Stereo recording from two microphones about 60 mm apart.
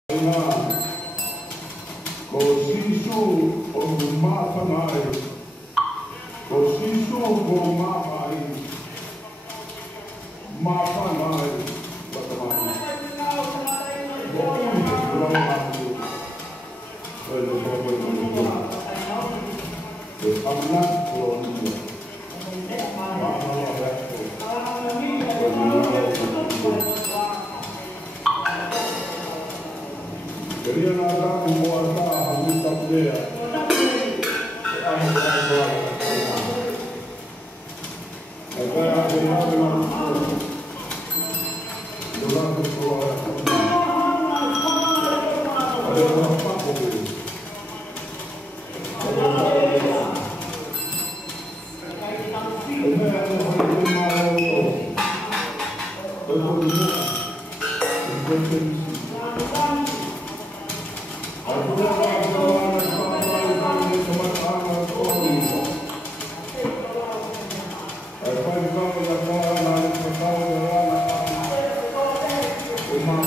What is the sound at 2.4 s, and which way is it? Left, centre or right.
Speech, left.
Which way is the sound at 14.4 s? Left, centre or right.
Left.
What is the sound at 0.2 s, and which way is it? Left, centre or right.
Speech, left.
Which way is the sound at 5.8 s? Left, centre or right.
Centre.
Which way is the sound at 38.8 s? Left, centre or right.
Left.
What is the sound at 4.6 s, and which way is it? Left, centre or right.
A man's voice, left.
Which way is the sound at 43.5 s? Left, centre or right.
Centre.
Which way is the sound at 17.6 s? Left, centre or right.
Left.